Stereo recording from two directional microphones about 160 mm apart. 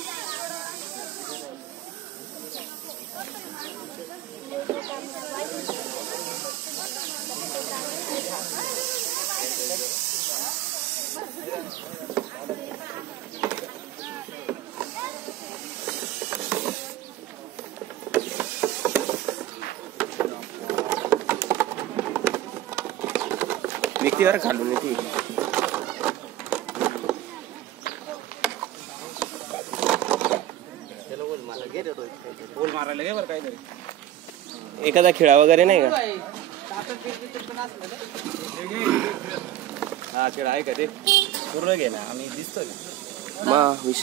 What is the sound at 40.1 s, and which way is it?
Speech, 65° right (ahead or behind).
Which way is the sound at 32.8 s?
35° right (ahead or behind).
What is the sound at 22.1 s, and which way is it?
Music, 15° right (ahead or behind).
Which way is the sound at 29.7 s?
5° right (ahead or behind).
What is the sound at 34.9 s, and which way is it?
Speech, 55° right (ahead or behind).